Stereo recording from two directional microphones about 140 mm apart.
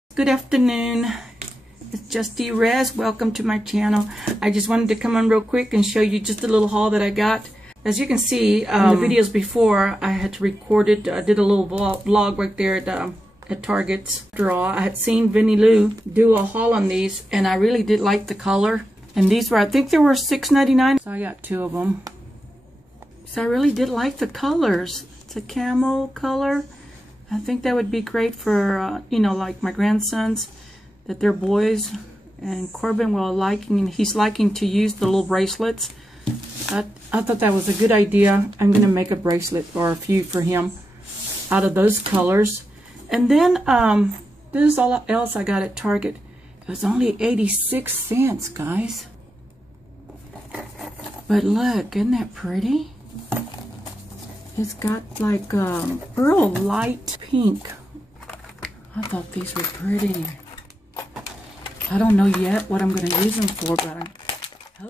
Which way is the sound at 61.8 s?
10° left (ahead or behind).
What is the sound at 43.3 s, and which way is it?
A woman's voice, centre (ahead or behind).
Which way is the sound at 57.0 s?
35° right (ahead or behind).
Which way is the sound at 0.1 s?
5° right (ahead or behind).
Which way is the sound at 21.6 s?
15° right (ahead or behind).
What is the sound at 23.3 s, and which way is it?
Speech, centre (ahead or behind).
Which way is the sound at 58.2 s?
5° left (ahead or behind).